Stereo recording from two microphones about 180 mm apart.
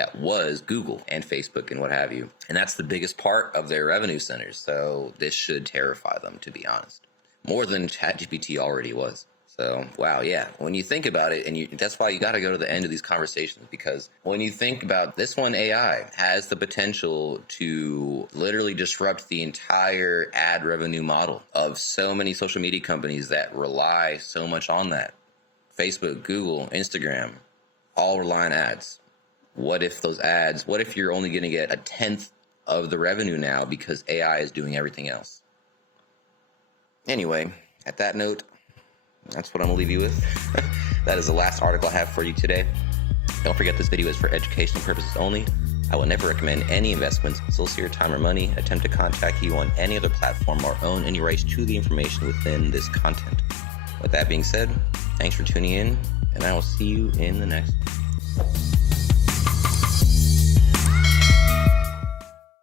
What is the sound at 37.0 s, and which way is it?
A man's voice, 40° left (ahead or behind).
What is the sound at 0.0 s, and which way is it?
Speech, 65° left (ahead or behind).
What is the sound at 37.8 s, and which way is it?
Speech, 60° left (ahead or behind).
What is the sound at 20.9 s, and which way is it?
Speech, 60° left (ahead or behind).